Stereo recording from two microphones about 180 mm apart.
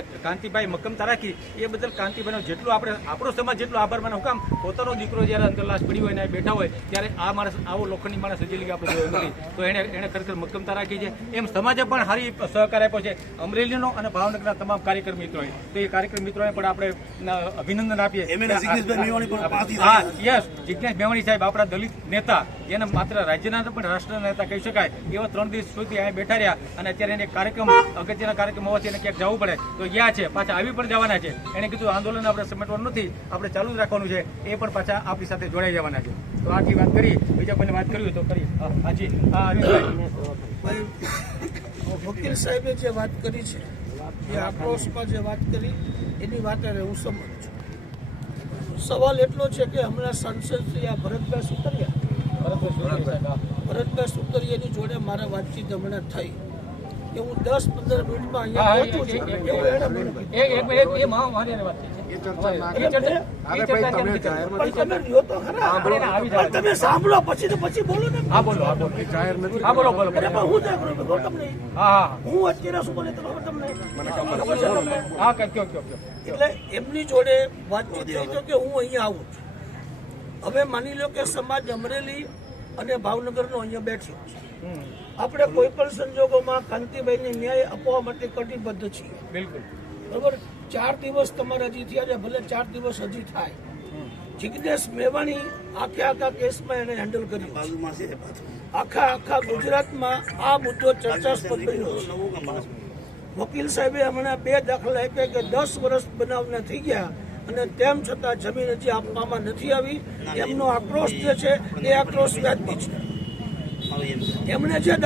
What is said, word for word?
કાંતિભાઈ મક્કમતા રાખી એ બદલ કાંતિભાઈનો જેટલો આપણે આપણો સમાજ જેટલો આભાર માને. હું કામ પોતાનો દીકરો જ્યારે અંતરલાશ પડી હોય ને બેઠા હોય ત્યારે આ માણસ આવો લોખંડની માણસ હજી લગી આપણે જોયો નથી, તો એને એને ખરેખર મક્કમતા રાખી છે. એમ સમાજે પણ સારી સહકાર આપ્યો છે અમરેલીનો અને ભાવનગરના તમામ કાર્યક્રમ મિત્રોએ. તો એ કાર્યક્રમ મિત્રોને પણ આપણે અભિનંદન આપીએ. હા યસ, જિજ્ઞેશ મેવાણી સાહેબ આપણા દલિત નેતા, જેને માત્ર રાજ્યના પણ રાષ્ટ્રના નેતા કહી શકાય, એવા ત્રણ દિવસ સુધી અહીંયા બેઠા રહ્યા અને અત્યારે એને કાર્યક્રમ અગત્યના કાર્યક્રમ હોવાથી એને ક્યાંક જવું પડે તો ગયા છે, પાછા આવી પણ જવાના છે. એને કીધું આંદોલન આપણે સમેટવાનું નથી, આપણે ચાલુ જ રાખવાનું છે. એ પણ પાછા આપણી સાથે જોડાઈ જવાના છે. તો આટલી વાત કરી, બીજા કોઈને વાત કરવી તો કરી. હાજી હા હરીશભાઈ. વકીલ સાહેબે જે વાત કરી છે, એ આક્રોશમાં જે વાત કરી એની વાત હું સમજ છું. સવાલ એટલો છે કે હમણાં સાંસદ શ્રી આ ભરતભાઈ સુતરિયા ભરતભાઈ સુતરિયાની જોડે મારે વાતચીત હમણાં થઈ કે હું દસ પંદર મિનિટમાં અહીંયા પહોંચું છું. તમે સાંભળો પછી તો પછી બોલો ને. હા બોલો હા બોલો જાહેર નથી. હા બોલો બોલો હું તમને હા હું અત્યારે શું બોલે તમને હા કયો કયો એટલે એમની જોડે વાતચીત થઈ તો કે હું અહીંયા આવું છું. હવે માની લો કે સમાજ અમરેલી અને ભાવનગરનો અહીંયા બેઠ્યો છે. આપણે કોઈ પણ સંજોગોમાં કાંતિભાઈને ન્યાય આપવા માટે કટિબદ્ધ છીએ. બિલકુલ બરોબર. ચાર દિવસ તમારે હજી થયા છે, ભલે ચાર દિવસ હજી થાય. જિજ્ઞેશ મેવાણી આખે આખા કેસમાં એને હેન્ડલ કર્યું. આખા આખા ગુજરાતમાં આ મુદ્દો ચર્ચાસ્પદ બન્યો છે. વકીલ સાહેબે હમણાં બે દાખલા આપ્યા કે દસ વર્ષ બનાવના થઈ ગયા અને તેમ છતાં જમીન હજી આપવામાં નથી આવી. એમનો આક્રોશ જે છે એ આક્રોશ વ્યાજબી છે. એમણે જે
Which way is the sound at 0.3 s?
Centre (ahead or behind).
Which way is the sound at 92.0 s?
30° right (ahead or behind).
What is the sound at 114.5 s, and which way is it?
Speech, 5° left (ahead or behind).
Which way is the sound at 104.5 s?
15° left (ahead or behind).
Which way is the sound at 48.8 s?
Centre (ahead or behind).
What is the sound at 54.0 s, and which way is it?
Speech, centre (ahead or behind).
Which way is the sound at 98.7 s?
Centre (ahead or behind).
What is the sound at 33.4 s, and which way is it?
A man's voice, 15° left (ahead or behind).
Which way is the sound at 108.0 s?
10° left (ahead or behind).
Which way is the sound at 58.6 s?
25° left (ahead or behind).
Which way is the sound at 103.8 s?
Centre (ahead or behind).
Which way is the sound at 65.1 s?
10° left (ahead or behind).